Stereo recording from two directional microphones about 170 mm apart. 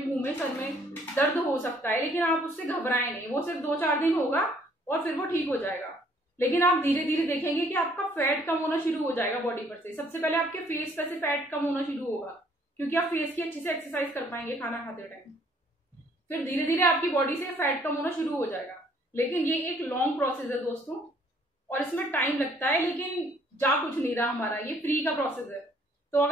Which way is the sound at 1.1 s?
15° left (ahead or behind).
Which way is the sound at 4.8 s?
15° left (ahead or behind).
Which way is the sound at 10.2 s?
10° left (ahead or behind).